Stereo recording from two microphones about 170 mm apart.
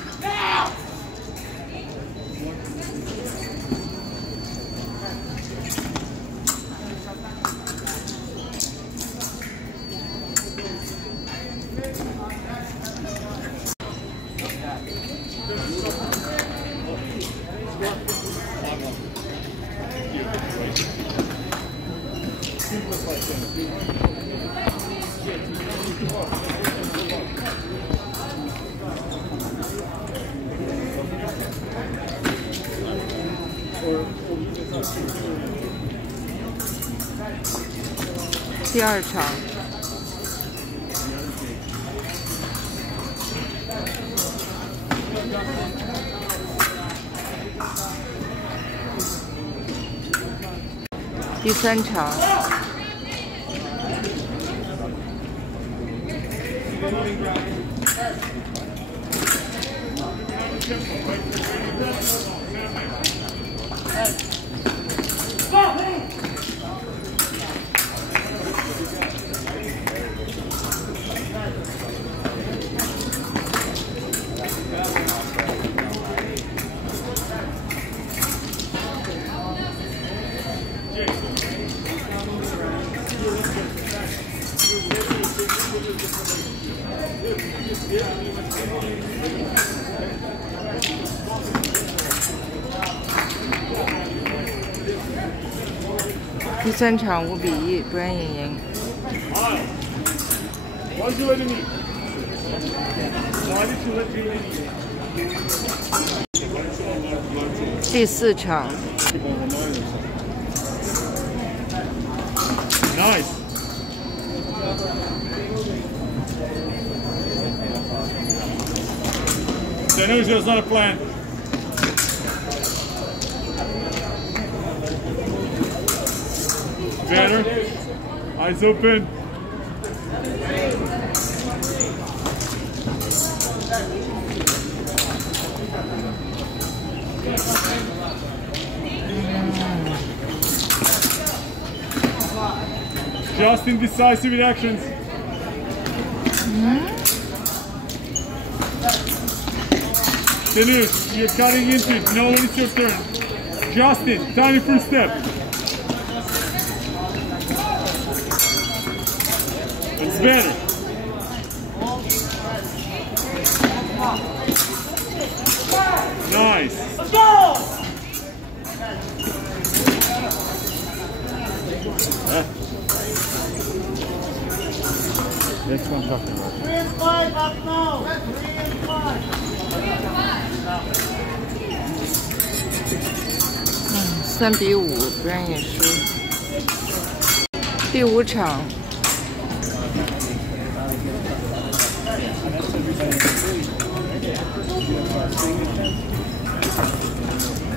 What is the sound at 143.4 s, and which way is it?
Speech, 65° right (ahead or behind).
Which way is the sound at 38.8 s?
5° left (ahead or behind).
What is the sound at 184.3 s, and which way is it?
Speech, centre (ahead or behind).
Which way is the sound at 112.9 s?
60° right (ahead or behind).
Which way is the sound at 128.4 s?
70° right (ahead or behind).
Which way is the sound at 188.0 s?
Centre (ahead or behind).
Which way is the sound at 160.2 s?
60° right (ahead or behind).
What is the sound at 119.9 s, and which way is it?
Speech, 50° right (ahead or behind).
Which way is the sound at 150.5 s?
60° right (ahead or behind).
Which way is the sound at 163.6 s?
10° left (ahead or behind).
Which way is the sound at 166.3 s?
65° right (ahead or behind).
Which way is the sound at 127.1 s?
65° right (ahead or behind).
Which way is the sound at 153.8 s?
60° right (ahead or behind).